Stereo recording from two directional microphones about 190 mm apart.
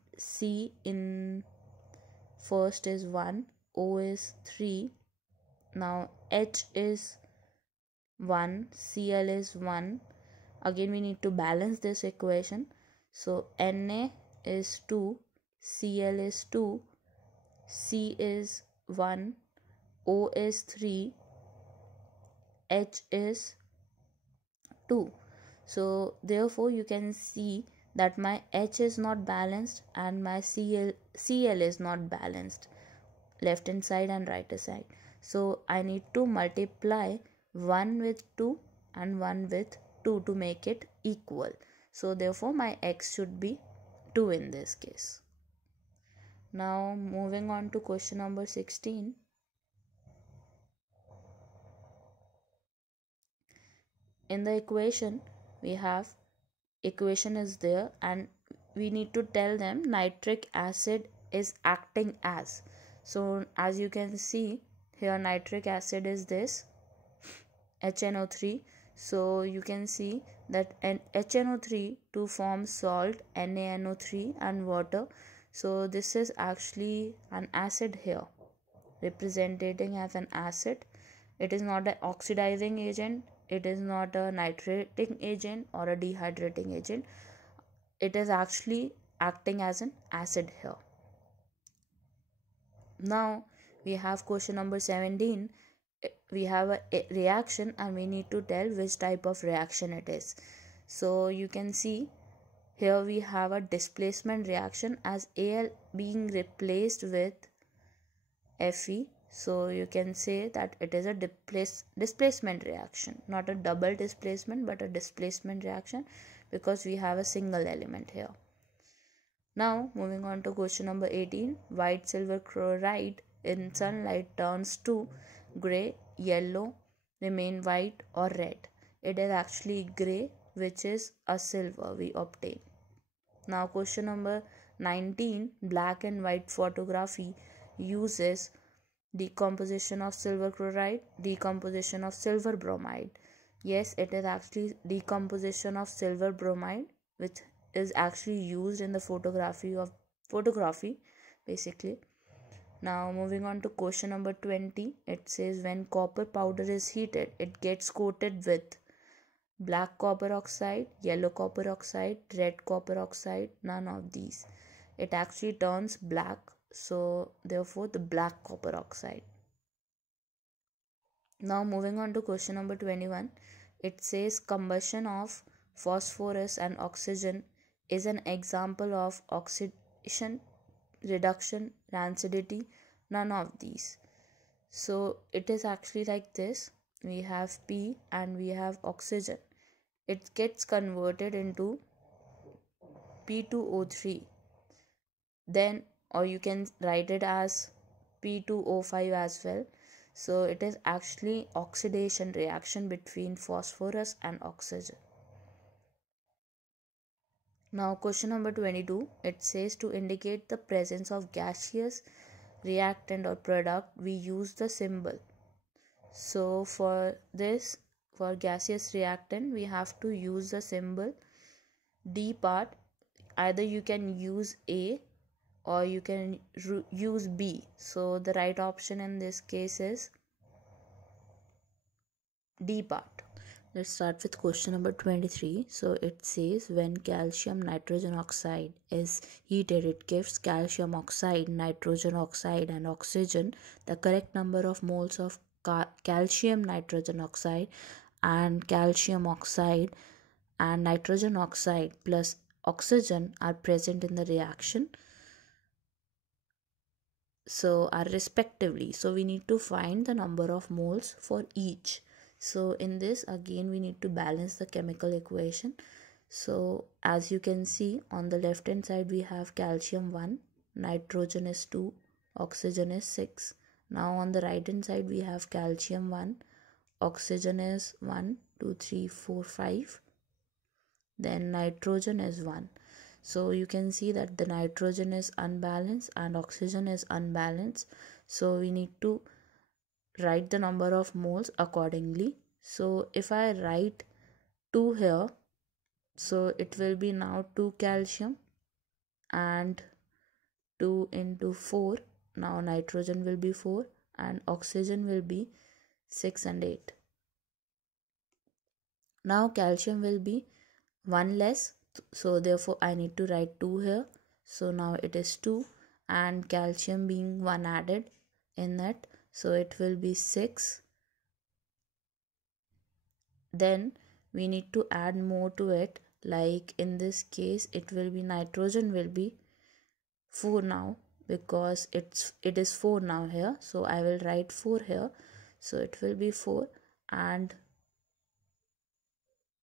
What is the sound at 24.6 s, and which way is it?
A woman's voice, 20° right (ahead or behind).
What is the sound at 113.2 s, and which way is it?
Speech, 15° right (ahead or behind).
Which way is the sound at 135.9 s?
15° right (ahead or behind).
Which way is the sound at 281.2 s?
45° right (ahead or behind).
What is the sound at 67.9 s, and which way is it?
A woman's voice, 15° right (ahead or behind).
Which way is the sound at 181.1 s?
15° right (ahead or behind).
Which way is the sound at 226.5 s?
20° right (ahead or behind).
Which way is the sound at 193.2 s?
20° right (ahead or behind).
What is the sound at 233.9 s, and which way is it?
Speech, 50° right (ahead or behind).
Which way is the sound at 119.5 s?
20° right (ahead or behind).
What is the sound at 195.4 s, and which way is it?
A woman's voice, 20° right (ahead or behind).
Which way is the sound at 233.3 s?
45° right (ahead or behind).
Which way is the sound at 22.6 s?
20° right (ahead or behind).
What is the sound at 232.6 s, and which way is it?
Speech, 15° right (ahead or behind).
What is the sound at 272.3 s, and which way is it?
Speech, 40° right (ahead or behind).